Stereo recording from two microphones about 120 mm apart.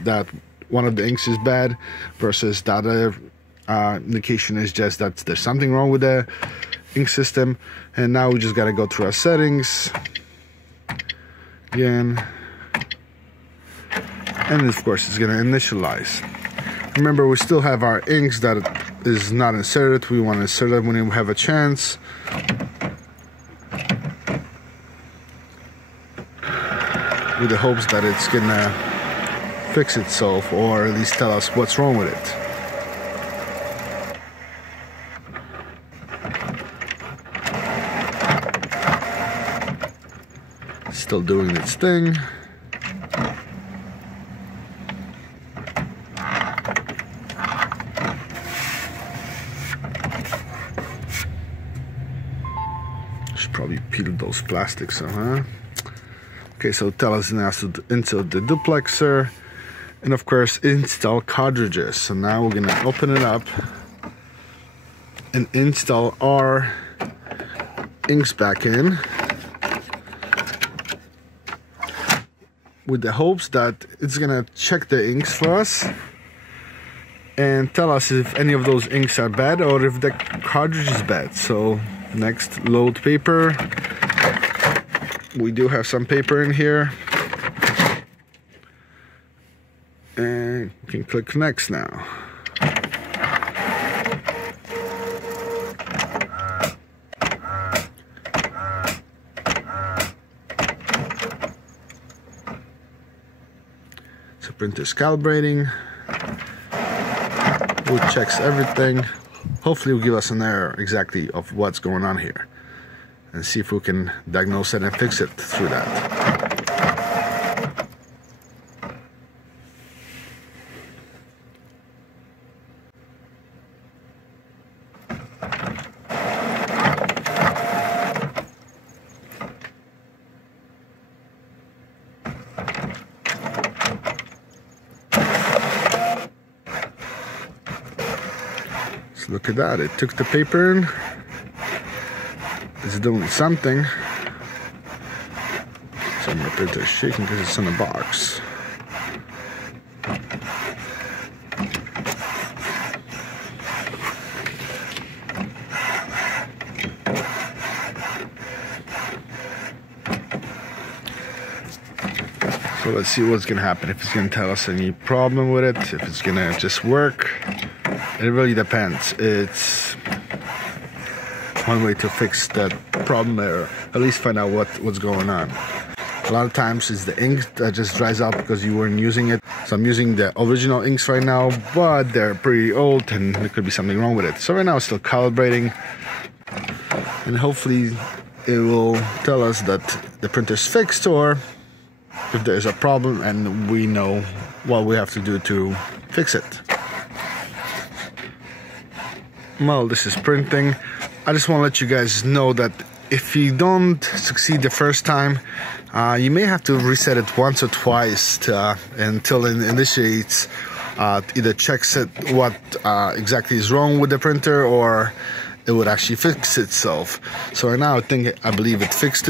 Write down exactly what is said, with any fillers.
that one of the inks is bad versus the other uh, indication is just that there's something wrong with the ink system. And now we just gotta go through our settings again, and of course it's gonna initialize. Remember, we still have our inks that is not inserted. We want to insert it when we have a chance. With the hopes that it's gonna fix itself, or at least tell us what's wrong with it. Still doing its thing. Should probably peel those plastics, huh? Okay, so tell us now to insert the duplexer, and of course install cartridges. So now we're gonna open it up and install our inks back in, with the hopes that it's gonna check the inks for us and tell us if any of those inks are bad or if the cartridge is bad. So next, load paper. We do have some paper in here, and we can click next now. So printer's calibrating, it checks everything. Hopefully it will give us an error exactly of what's going on here, and see if we can diagnose it and fix it through that. So look at that, it took the paper in. It's doing something. So my printer is shaking because it's in a box. So let's see what's gonna happen, if it's gonna tell us any problem with it, if it's gonna just work. It really depends. It's one way to fix that problem, or at least find out what, what's going on. A lot of times it's the ink that just dries out because you weren't using it. So I'm using the original inks right now, but they're pretty old and there could be something wrong with it. So right now it's still calibrating, and hopefully it will tell us that the printer's fixed, or if there's a problem and we know what we have to do to fix it. Well, this is printing. I just want to let you guys know that if you don't succeed the first time, uh, you may have to reset it once or twice to, uh, until it initiates, uh, either checks it what uh, exactly is wrong with the printer, or it would actually fix itself. So right now I think I believe it fixed it.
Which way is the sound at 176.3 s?
35° left (ahead or behind).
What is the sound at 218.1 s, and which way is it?
Speech, 70° left (ahead or behind).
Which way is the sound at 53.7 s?
25° left (ahead or behind).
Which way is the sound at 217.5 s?
50° left (ahead or behind).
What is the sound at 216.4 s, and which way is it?
Speech, 30° left (ahead or behind).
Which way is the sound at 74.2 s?
35° left (ahead or behind).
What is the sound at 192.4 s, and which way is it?
Speech, 35° left (ahead or behind).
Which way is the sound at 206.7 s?
30° left (ahead or behind).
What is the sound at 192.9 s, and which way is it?
Speech, 50° left (ahead or behind).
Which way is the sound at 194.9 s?
30° left (ahead or behind).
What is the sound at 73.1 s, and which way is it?
Speech, 55° left (ahead or behind).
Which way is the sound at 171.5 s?
20° left (ahead or behind).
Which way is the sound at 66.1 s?
40° left (ahead or behind).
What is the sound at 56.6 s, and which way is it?
Speech, 20° left (ahead or behind).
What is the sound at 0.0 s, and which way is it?
Speech, 35° left (ahead or behind).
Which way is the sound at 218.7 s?
35° left (ahead or behind).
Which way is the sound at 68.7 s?
25° left (ahead or behind).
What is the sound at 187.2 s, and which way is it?
Speech, 45° left (ahead or behind).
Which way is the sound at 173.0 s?
45° left (ahead or behind).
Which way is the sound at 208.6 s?
25° left (ahead or behind).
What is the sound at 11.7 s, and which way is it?
Speech, 25° left (ahead or behind).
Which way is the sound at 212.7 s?
40° left (ahead or behind).